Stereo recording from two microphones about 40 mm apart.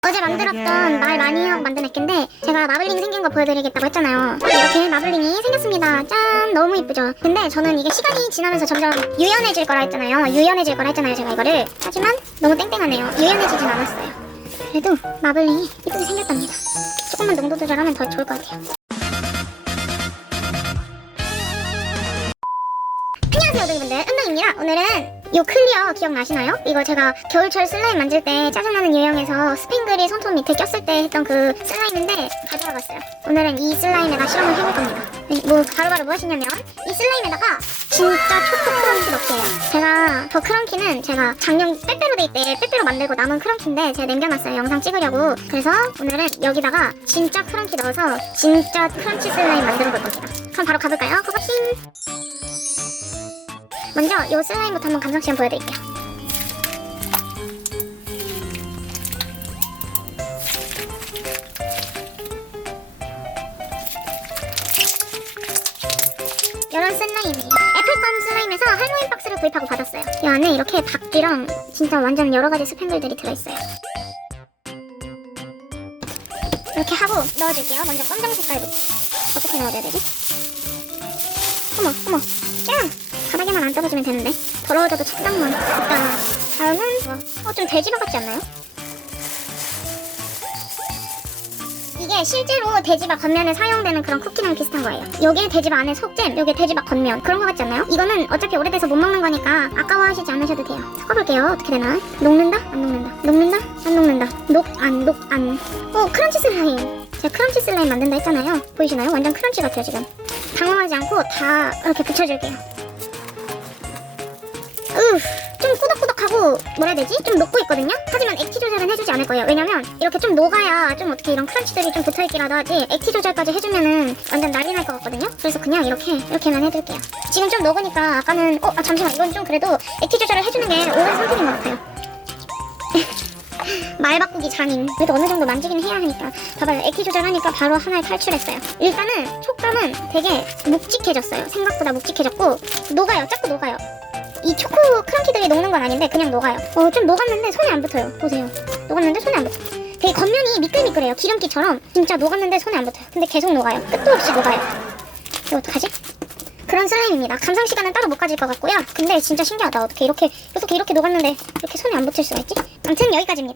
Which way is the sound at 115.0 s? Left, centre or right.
Right.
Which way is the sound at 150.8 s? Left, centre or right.
Centre.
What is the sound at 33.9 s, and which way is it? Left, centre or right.
A child's voice, centre.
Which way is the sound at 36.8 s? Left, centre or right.
Centre.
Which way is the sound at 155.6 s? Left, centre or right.
Centre.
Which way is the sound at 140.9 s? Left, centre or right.
Right.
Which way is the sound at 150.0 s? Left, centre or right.
Centre.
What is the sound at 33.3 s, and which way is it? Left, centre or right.
A child's voice, centre.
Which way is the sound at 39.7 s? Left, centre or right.
Centre.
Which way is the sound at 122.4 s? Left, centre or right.
Right.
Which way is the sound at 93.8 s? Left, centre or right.
Right.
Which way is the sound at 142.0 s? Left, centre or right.
Right.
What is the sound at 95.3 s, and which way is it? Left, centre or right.
Speech, right.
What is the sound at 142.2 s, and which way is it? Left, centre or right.
Speech, centre.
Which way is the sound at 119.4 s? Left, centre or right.
Centre.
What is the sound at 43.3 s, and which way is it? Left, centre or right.
Speech, right.